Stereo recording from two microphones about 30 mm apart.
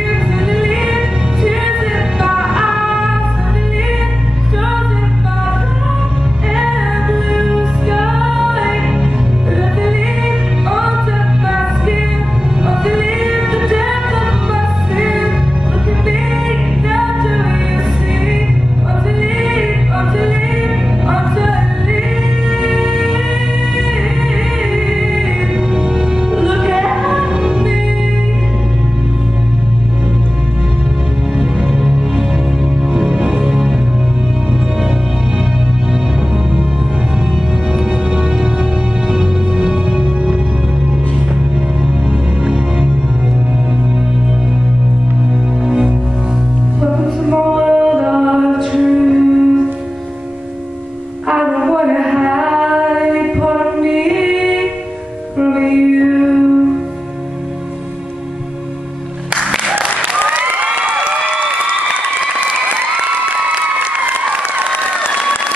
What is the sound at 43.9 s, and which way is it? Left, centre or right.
Music, centre.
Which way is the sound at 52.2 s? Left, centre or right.
Centre.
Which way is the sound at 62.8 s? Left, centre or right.
Right.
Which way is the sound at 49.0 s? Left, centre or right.
Centre.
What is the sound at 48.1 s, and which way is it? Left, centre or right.
Chant, centre.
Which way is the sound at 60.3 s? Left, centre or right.
Right.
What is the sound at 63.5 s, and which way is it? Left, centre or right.
Applause, right.